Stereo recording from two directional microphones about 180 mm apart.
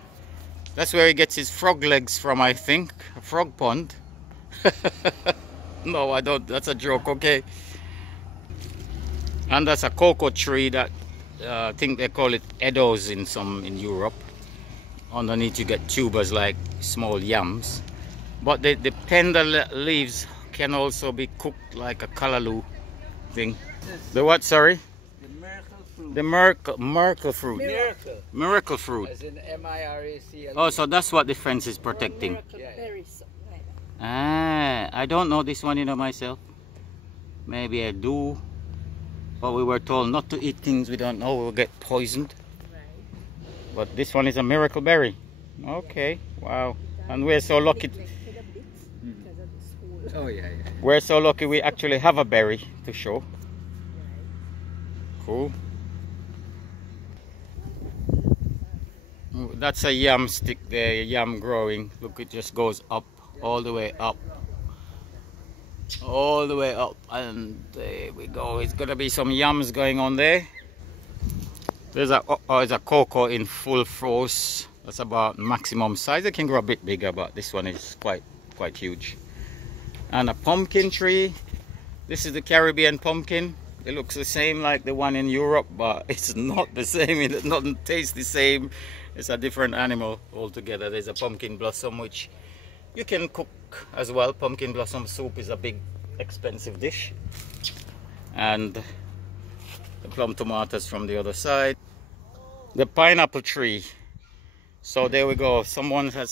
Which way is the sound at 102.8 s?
10° right (ahead or behind).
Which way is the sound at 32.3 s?
50° right (ahead or behind).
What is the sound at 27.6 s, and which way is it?
Speech, 45° right (ahead or behind).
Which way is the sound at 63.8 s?
5° right (ahead or behind).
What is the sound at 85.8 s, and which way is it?
Speech, 10° right (ahead or behind).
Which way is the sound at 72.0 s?
Centre (ahead or behind).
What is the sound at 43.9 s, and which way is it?
Speech, 5° left (ahead or behind).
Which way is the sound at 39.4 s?
5° left (ahead or behind).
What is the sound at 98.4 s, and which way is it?
Speech, centre (ahead or behind).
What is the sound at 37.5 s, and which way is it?
Speech, 5° left (ahead or behind).